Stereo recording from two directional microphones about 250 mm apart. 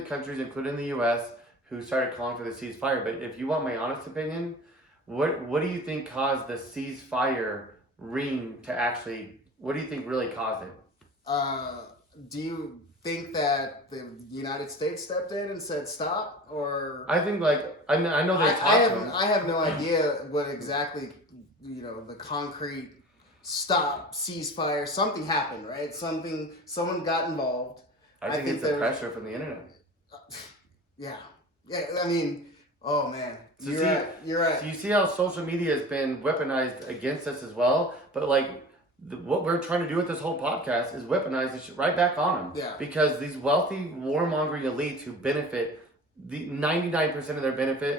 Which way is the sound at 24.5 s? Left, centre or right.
Centre.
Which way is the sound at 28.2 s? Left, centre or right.
Centre.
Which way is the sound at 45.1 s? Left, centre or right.
Centre.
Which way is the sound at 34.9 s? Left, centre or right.
Centre.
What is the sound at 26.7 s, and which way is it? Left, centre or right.
Speech, centre.